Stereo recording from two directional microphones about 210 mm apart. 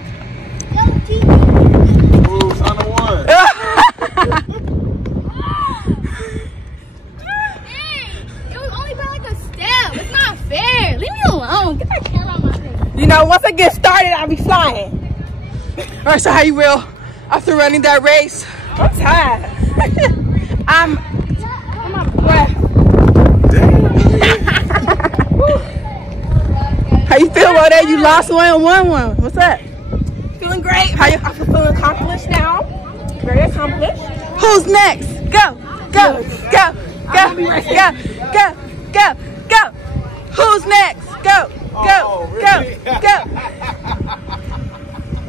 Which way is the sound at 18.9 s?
5° left (ahead or behind).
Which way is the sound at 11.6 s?
25° right (ahead or behind).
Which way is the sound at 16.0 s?
Centre (ahead or behind).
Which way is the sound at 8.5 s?
10° left (ahead or behind).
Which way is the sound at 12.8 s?
5° left (ahead or behind).